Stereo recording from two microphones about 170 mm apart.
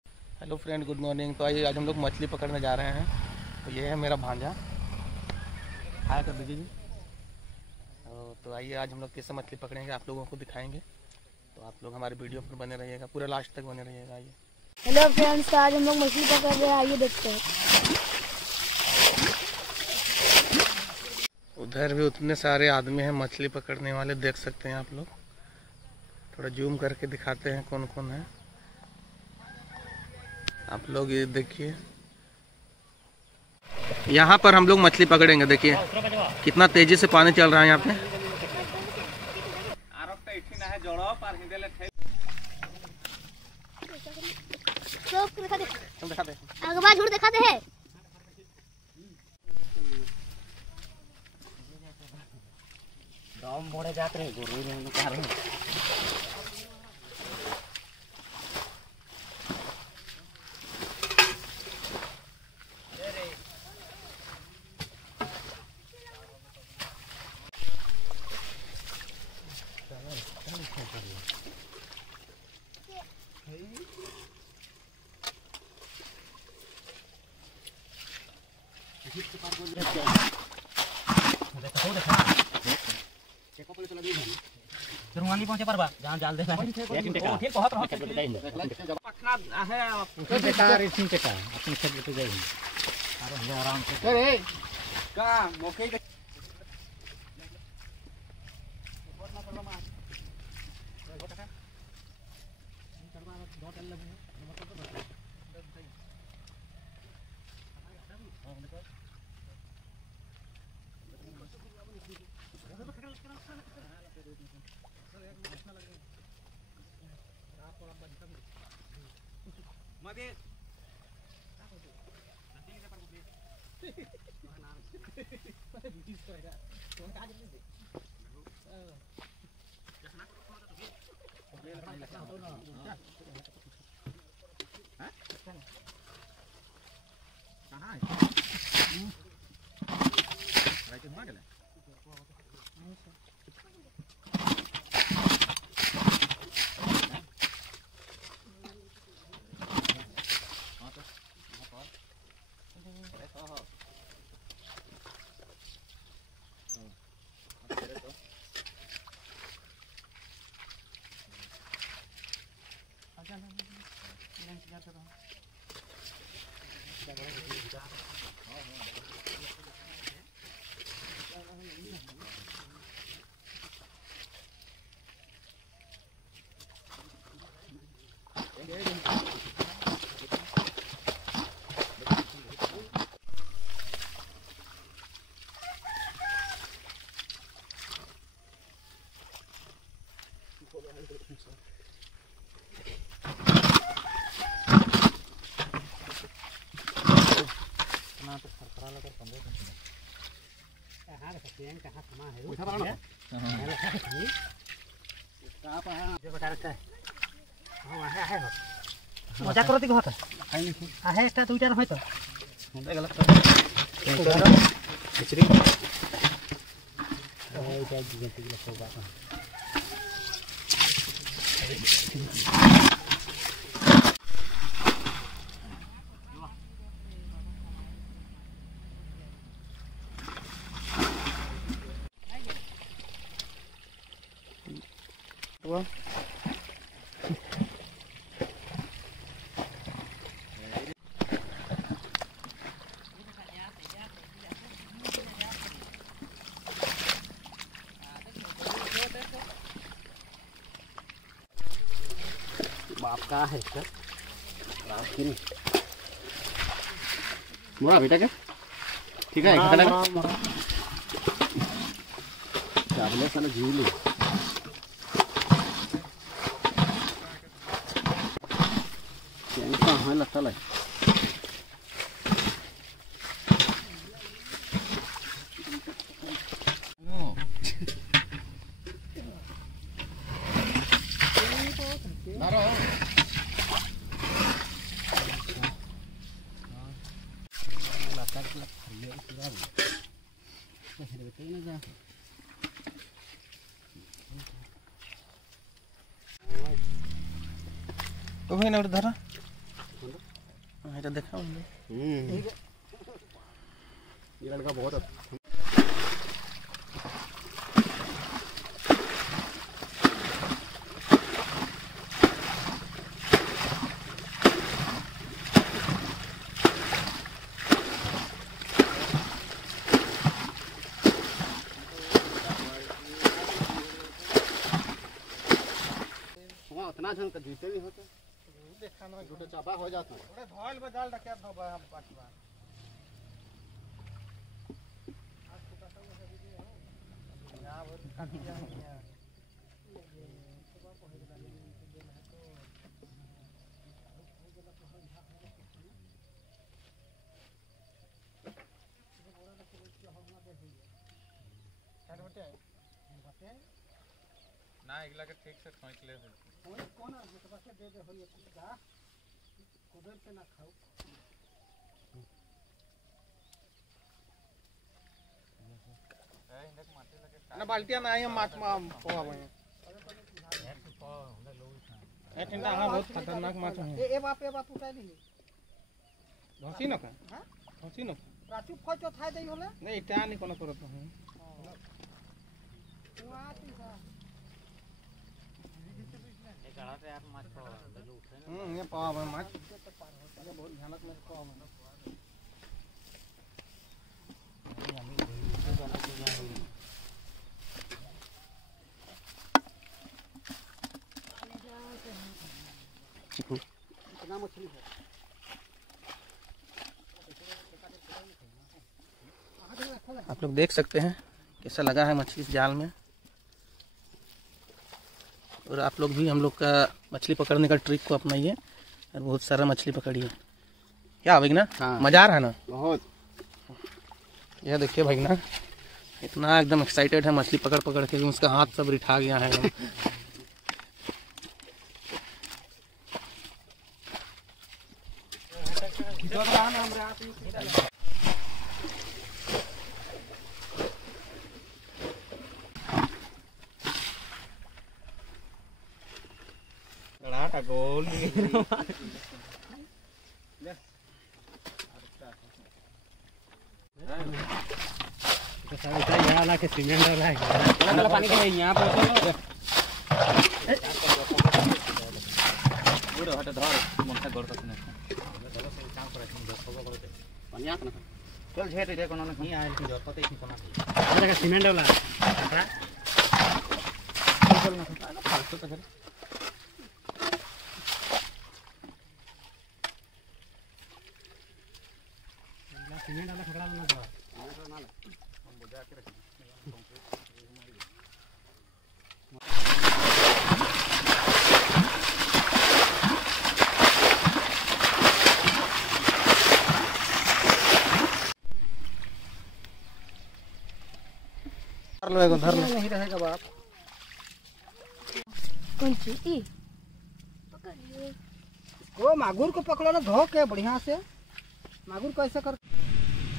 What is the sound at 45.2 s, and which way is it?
Speech, centre (ahead or behind).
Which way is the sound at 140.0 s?
40° right (ahead or behind).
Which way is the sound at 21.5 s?
Centre (ahead or behind).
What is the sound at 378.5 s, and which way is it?
Speech, 10° left (ahead or behind).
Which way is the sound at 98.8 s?
15° left (ahead or behind).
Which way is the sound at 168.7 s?
50° right (ahead or behind).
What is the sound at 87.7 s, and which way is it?
Speech, 40° right (ahead or behind).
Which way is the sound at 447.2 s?
40° right (ahead or behind).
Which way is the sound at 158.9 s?
55° right (ahead or behind).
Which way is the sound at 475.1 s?
10° right (ahead or behind).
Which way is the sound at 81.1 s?
5° left (ahead or behind).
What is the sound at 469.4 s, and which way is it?
Speech, 60° left (ahead or behind).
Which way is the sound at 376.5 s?
40° right (ahead or behind).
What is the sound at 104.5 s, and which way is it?
Roaring cats, 5° left (ahead or behind).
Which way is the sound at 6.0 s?
5° left (ahead or behind).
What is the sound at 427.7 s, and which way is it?
Speech, 30° right (ahead or behind).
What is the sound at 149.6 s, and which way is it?
Bird, 30° right (ahead or behind).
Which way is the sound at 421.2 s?
5° right (ahead or behind).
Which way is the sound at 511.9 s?
20° right (ahead or behind).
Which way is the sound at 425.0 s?
5° left (ahead or behind).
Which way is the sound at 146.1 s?
40° right (ahead or behind).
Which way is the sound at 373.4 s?
45° right (ahead or behind).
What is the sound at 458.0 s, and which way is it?
Speech, 30° right (ahead or behind).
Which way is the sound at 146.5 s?
60° right (ahead or behind).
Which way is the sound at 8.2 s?
10° left (ahead or behind).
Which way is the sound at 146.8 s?
40° right (ahead or behind).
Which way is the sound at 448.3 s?
35° right (ahead or behind).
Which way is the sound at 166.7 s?
60° right (ahead or behind).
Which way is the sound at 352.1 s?
10° right (ahead or behind).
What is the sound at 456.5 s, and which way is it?
Speech, 65° right (ahead or behind).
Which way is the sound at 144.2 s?
30° right (ahead or behind).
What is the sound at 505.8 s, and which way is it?
Speech, centre (ahead or behind).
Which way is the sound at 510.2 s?
5° right (ahead or behind).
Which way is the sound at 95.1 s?
30° left (ahead or behind).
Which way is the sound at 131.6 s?
Centre (ahead or behind).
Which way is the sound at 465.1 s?
75° left (ahead or behind).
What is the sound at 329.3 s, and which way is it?
Speech, 35° left (ahead or behind).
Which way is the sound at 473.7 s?
10° right (ahead or behind).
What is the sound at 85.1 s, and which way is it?
Speech, 10° left (ahead or behind).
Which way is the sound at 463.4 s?
5° left (ahead or behind).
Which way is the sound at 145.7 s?
60° right (ahead or behind).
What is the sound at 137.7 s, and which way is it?
Speech, 20° right (ahead or behind).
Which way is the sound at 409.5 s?
10° right (ahead or behind).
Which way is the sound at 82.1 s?
5° left (ahead or behind).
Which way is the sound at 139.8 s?
30° right (ahead or behind).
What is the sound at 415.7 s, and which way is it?
Speech, 5° right (ahead or behind).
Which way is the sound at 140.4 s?
60° right (ahead or behind).